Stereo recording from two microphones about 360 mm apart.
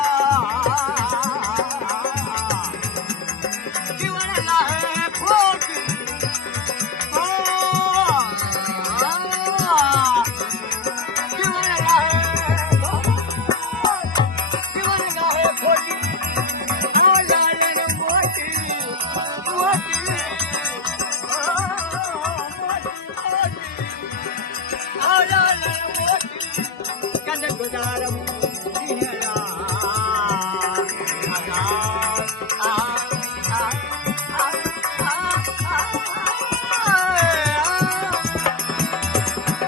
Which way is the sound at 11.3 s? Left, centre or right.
Centre.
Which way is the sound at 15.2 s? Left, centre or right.
Right.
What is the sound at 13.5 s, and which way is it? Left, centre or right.
Music, centre.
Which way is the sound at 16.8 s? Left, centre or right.
Right.